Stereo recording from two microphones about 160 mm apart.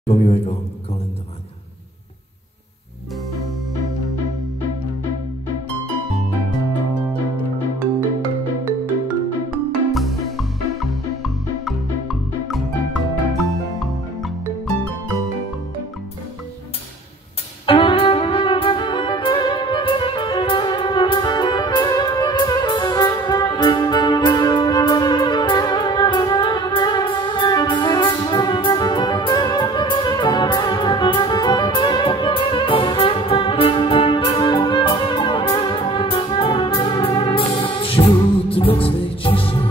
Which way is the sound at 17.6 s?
35° left (ahead or behind).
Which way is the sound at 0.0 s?
40° left (ahead or behind).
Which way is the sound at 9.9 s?
Centre (ahead or behind).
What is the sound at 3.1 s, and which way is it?
Music, centre (ahead or behind).